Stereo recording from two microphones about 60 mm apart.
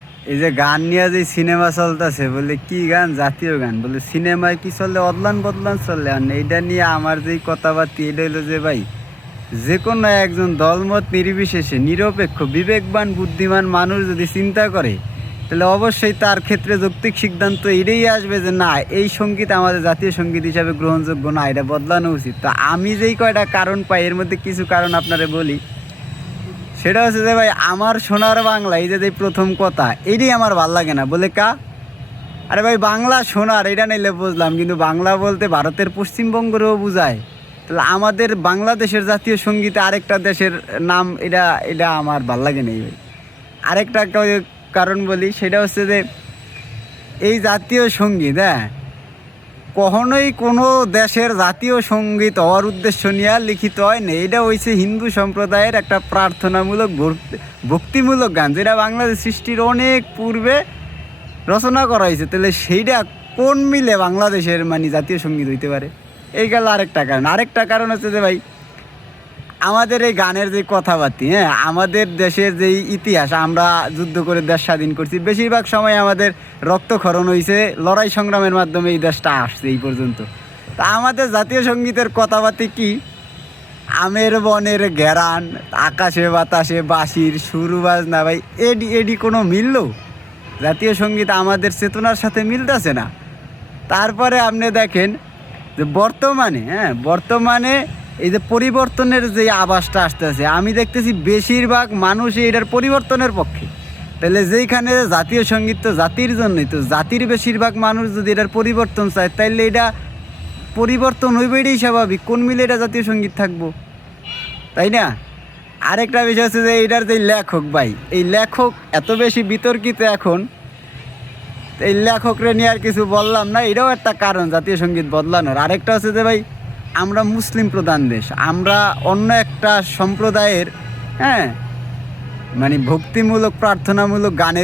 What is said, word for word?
এই যে গান নিয়ে যে সিনেমা চলতেছে বলে কি গান, জাতীয় গান বলে সিনেমায় কি চললে অদলান বদলান চললে। আর এইটা নিয়ে আমার যেই কথাবার্তা এটা হইলো যে ভাই যে কোনো একজন দলমত নির্বিশেষে নিরপেক্ষ বিবেকবান বুদ্ধিমান মানুষ যদি চিন্তা করে তাহলে অবশ্যই তার ক্ষেত্রে যৌক্তিক সিদ্ধান্ত এটাই আসবে যে না এই সঙ্গীত আমাদের জাতীয় সঙ্গীত হিসাবে গ্রহণযোগ্য না, এটা বদলানো উচিত। তো আমি যেই কয়টা কারণ পাই এর মধ্যে কিছু কারণ আপনারে বলি। সেটা হচ্ছে যে ভাই আমার সোনার বাংলা এই যে প্রথম কথা এটাই আমার ভাল লাগে না বলে কা আরে ভাই বাংলা সোনার এটা নিলে বুঝলাম, কিন্তু বাংলা বলতে ভারতের পশ্চিমবঙ্গেরও বোঝায়। তাহলে আমাদের বাংলাদেশের জাতীয় সঙ্গীতে আরেকটা দেশের নাম এটা এটা আমার ভাল লাগে না। ভাই আরেকটা কারণ বলি, সেটা হচ্ছে যে এই জাতীয় সঙ্গীত হ্যাঁ কখনোই কোনো দেশের জাতীয় সঙ্গীত হওয়ার উদ্দেশ্য নিয়ে লিখিত হয় না। এটা হয়েছে হিন্দু সম্প্রদায়ের একটা প্রার্থনামূলক ভক্তিমূলক গান যেটা বাংলাদেশ সৃষ্টির অনেক পূর্বে রচনা করা হয়েছে। তাহলে সেইটা কোন মিলে বাংলাদেশের মানে জাতীয় সঙ্গীত হইতে পারে? এই গেল আরেকটা কারণ। আরেকটা কারণ হচ্ছে যে ভাই আমাদের এই গানের যে কথাবার্তি হ্যাঁ আমাদের দেশের যেই ইতিহাস, আমরা যুদ্ধ করে দেশ স্বাধীন করছি, বেশিরভাগ সময় আমাদের রক্তক্ষরণ হয়েছে, লড়াই সংগ্রামের মাধ্যমে এই দেশটা আসছে এই পর্যন্ত। তা আমাদের জাতীয় সঙ্গীতের কথাবার্তি কি? আমের বনের ঘেরান, আকাশে বাতাসে বাঁশির সুর বাজনা, ভাই এডি এডি কোনো মিলল? জাতীয় সঙ্গীত আমাদের চেতনার সাথে মিলতেছে না। তারপরে আপনি দেখেন যে বর্তমানে হ্যাঁ বর্তমানে এই যে পরিবর্তনের যে আভাসটা আসতেছে আমি দেখতেছি বেশিরভাগ মানুষই এটার পরিবর্তনের পক্ষে। তাহলে যেইখানে জাতীয় সঙ্গীত তো জাতির জন্যই, তো জাতির বেশিরভাগ মানুষ যদি এটার পরিবর্তন চায় তাইলে এটা পরিবর্তন হইবে, এটাই স্বাভাবিক। কোন মিলে এটা জাতীয় সঙ্গীত থাকবো, তাই না? আরেকটা বিষয় হচ্ছে যে এটার যে লেখক ভাই এই লেখক এত বেশি বিতর্কিত এখন, এই লেখকরে নিয়ে আর কিছু বললাম না, এটাও একটা কারণ জাতীয় সঙ্গীত বদলানোর। আরেকটা হচ্ছে যে ভাই আমরা মুসলিম প্রধান দেশ, আমরা অন্য একটা সম্প্রদায়ের হ্যাঁ মানে ভক্তিমূলক প্রার্থনামূলক গানের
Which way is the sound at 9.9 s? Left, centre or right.
Left.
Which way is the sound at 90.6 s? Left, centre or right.
Left.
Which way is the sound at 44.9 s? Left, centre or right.
Left.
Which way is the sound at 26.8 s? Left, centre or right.
Left.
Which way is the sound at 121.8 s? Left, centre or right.
Left.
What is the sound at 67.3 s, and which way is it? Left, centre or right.
A man's voice, left.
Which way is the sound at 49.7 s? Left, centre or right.
Left.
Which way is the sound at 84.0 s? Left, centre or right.
Left.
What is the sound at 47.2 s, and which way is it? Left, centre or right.
Speech, left.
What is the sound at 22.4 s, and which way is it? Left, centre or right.
Speech, left.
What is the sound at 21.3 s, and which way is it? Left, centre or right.
Speech, left.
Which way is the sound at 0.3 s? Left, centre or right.
Left.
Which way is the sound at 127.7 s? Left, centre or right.
Left.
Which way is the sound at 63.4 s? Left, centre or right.
Left.